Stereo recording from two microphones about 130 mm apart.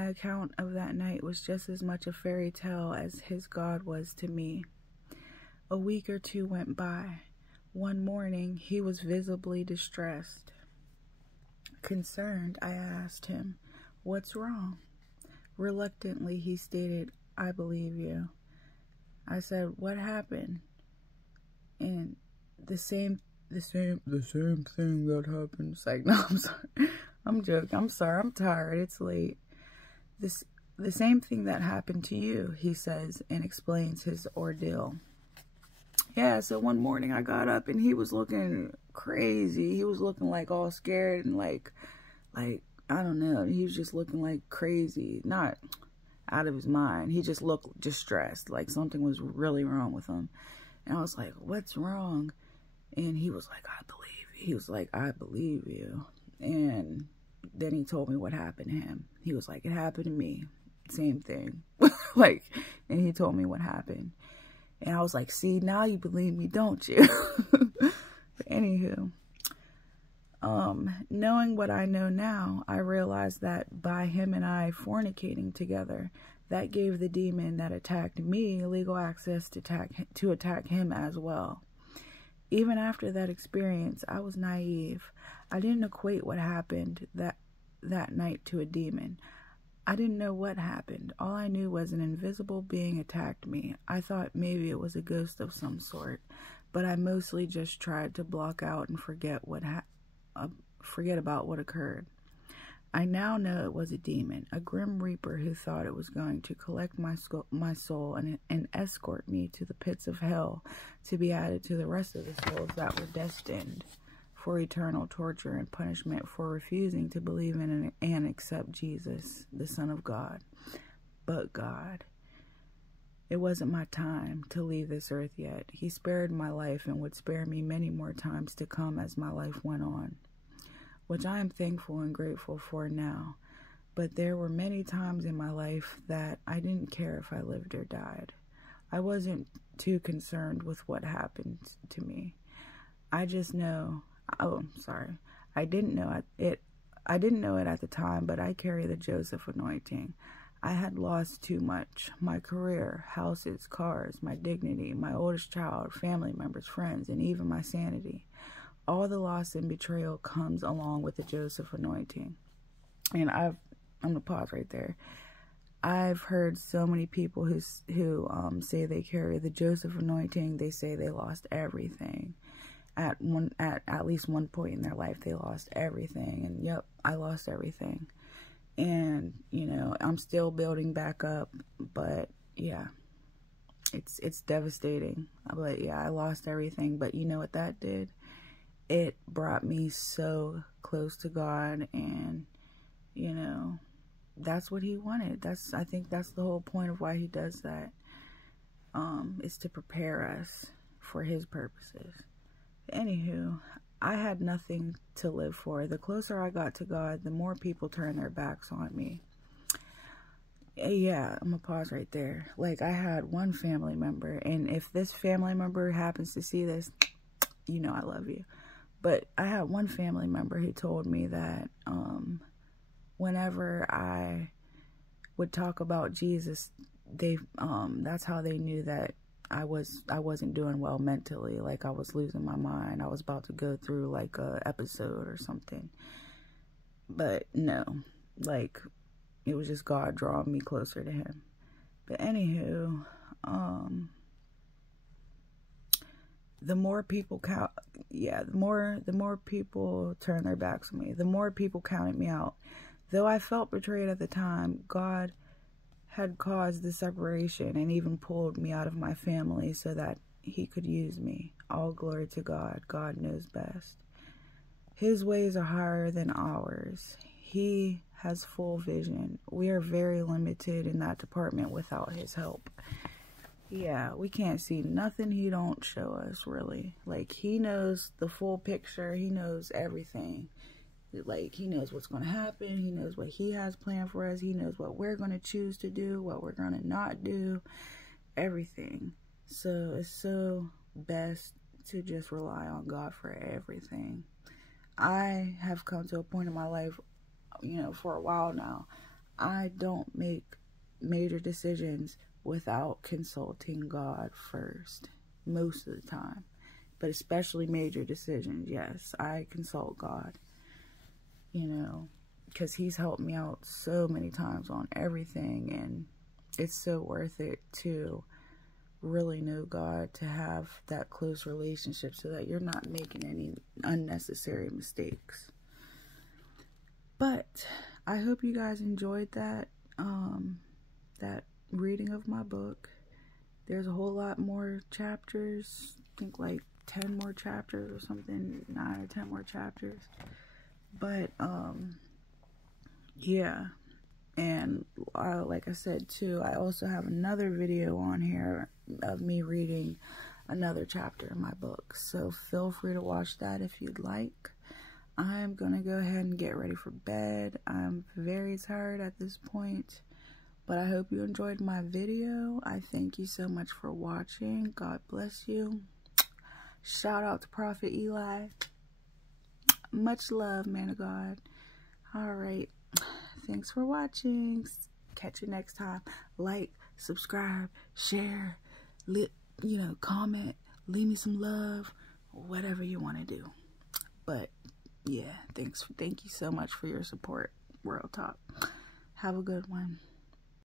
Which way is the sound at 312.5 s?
20° right (ahead or behind).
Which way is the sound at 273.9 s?
15° right (ahead or behind).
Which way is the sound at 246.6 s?
20° right (ahead or behind).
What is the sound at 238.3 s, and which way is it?
Speech, 15° right (ahead or behind).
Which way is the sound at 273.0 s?
60° left (ahead or behind).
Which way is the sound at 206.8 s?
20° right (ahead or behind).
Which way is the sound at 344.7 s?
20° right (ahead or behind).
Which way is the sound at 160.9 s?
30° right (ahead or behind).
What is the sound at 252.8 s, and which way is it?
Speech, 20° right (ahead or behind).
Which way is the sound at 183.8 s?
20° right (ahead or behind).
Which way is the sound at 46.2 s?
25° right (ahead or behind).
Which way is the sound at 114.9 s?
25° right (ahead or behind).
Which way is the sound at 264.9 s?
20° right (ahead or behind).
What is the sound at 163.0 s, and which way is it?
Speech, 15° right (ahead or behind).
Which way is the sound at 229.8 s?
25° right (ahead or behind).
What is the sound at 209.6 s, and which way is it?
Clicking, 20° right (ahead or behind).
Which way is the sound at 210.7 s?
20° right (ahead or behind).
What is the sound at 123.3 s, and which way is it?
Speech, 20° right (ahead or behind).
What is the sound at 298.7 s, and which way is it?
Speech, 30° right (ahead or behind).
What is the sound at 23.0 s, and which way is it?
Speech, 20° right (ahead or behind).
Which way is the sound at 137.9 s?
20° right (ahead or behind).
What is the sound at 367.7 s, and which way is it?
Speech, 25° right (ahead or behind).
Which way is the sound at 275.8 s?
20° right (ahead or behind).